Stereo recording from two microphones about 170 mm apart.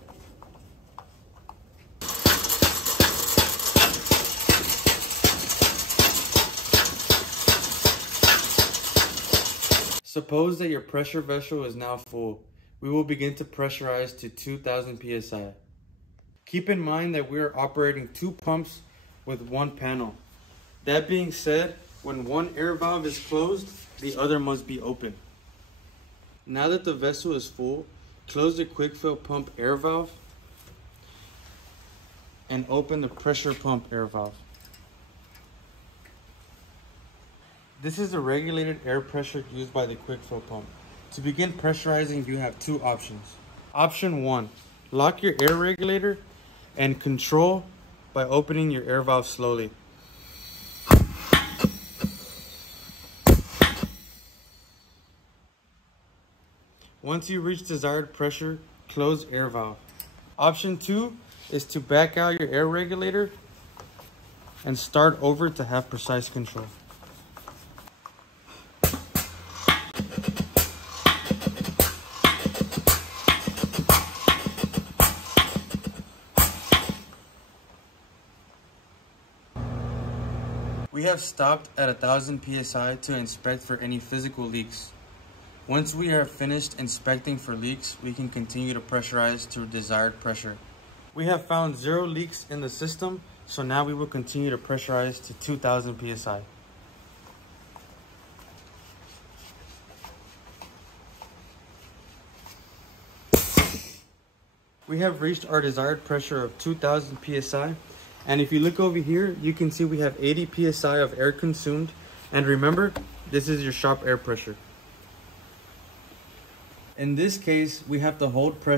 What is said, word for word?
Suppose that your pressure vessel is now full. We will begin to pressurize to two thousand P S I. Keep in mind that we are operating two pumps with one panel. That being said, when one air valve is closed, the other must be open. Now that the vessel is full, close the quick fill pump air valve and open the pressure pump air valve. This is the regulated air pressure used by the quick fill pump. To begin pressurizing, you have two options. Option one, lock your air regulator and control by opening your air valve slowly. Once you reach desired pressure, close air valve. Option two is to back out your air regulator and start over to have precise control. We have stopped at one thousand P S I to inspect for any physical leaks. Once we are finished inspecting for leaks, we can continue to pressurize to desired pressure. We have found zero leaks in the system, so now we will continue to pressurize to two thousand P S I. We have reached our desired pressure of two thousand P S I. And if you look over here, you can see we have eighty P S I of air consumed. And remember, this is your shop air pressure. In this case, we have to hold pressure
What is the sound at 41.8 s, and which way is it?
A man's voice, 60° left (ahead or behind).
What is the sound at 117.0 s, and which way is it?
Speech, 45° right (ahead or behind).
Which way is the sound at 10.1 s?
50° left (ahead or behind).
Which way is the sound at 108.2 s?
20° right (ahead or behind).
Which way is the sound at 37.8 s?
20° left (ahead or behind).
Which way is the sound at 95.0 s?
50° left (ahead or behind).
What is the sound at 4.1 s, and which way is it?
Dog, 65° left (ahead or behind).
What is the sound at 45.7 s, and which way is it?
Speech, 35° left (ahead or behind).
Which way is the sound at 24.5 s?
50° left (ahead or behind).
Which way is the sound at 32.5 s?
35° right (ahead or behind).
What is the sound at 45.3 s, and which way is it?
Speech, 20° left (ahead or behind).